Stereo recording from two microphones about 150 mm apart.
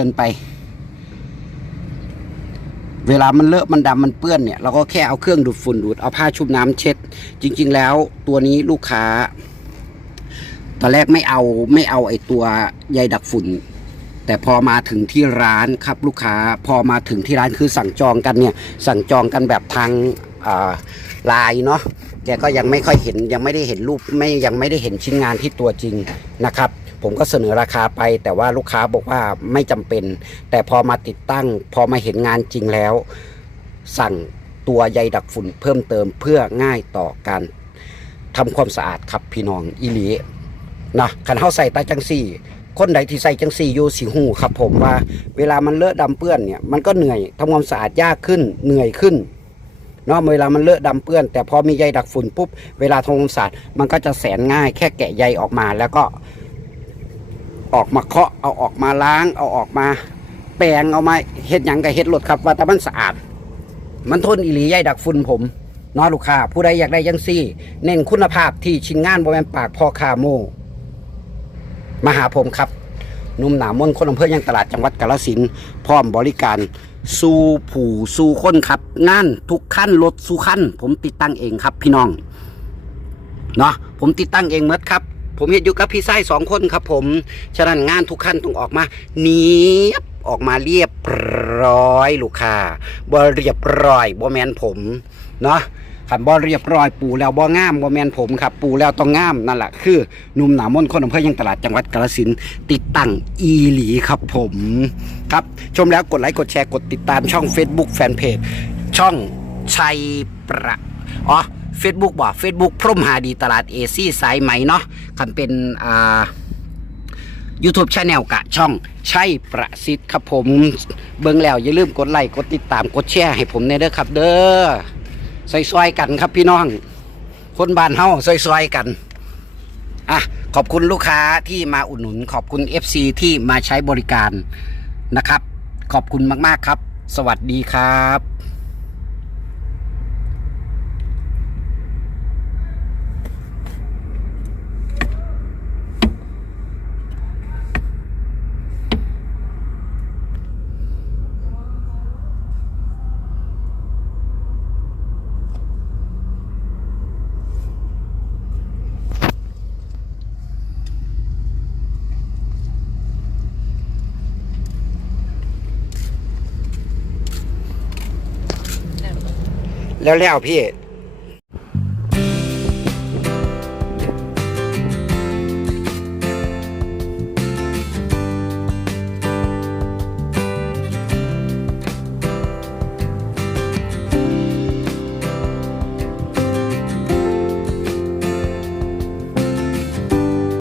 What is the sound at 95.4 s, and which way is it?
Speech, 20° right (ahead or behind).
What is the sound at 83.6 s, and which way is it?
Speech, centre (ahead or behind).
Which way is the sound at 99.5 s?
10° right (ahead or behind).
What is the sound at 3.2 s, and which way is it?
Speech, centre (ahead or behind).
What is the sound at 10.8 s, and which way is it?
Speech, 45° left (ahead or behind).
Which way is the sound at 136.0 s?
30° left (ahead or behind).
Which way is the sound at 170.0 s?
Centre (ahead or behind).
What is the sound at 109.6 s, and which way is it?
Speech, 10° left (ahead or behind).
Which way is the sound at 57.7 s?
5° left (ahead or behind).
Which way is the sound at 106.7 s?
25° right (ahead or behind).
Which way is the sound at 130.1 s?
5° right (ahead or behind).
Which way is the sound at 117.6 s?
15° left (ahead or behind).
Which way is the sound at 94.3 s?
5° right (ahead or behind).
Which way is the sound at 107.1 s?
15° right (ahead or behind).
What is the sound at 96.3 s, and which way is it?
A man's voice, centre (ahead or behind).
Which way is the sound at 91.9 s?
15° right (ahead or behind).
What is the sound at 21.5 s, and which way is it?
Speech, 10° right (ahead or behind).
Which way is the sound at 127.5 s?
5° right (ahead or behind).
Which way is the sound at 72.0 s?
10° left (ahead or behind).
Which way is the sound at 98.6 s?
25° right (ahead or behind).